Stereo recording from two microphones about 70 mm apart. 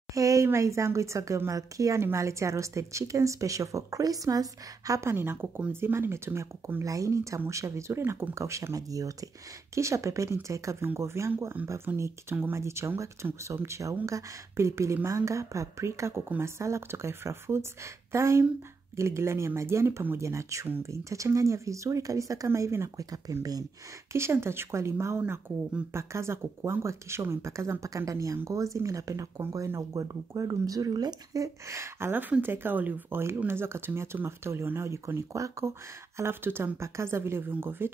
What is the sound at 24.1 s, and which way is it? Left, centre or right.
Speech, right.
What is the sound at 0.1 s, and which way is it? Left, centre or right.
Speech, right.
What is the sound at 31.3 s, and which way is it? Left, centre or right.
Speech, right.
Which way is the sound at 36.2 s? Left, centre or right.
Right.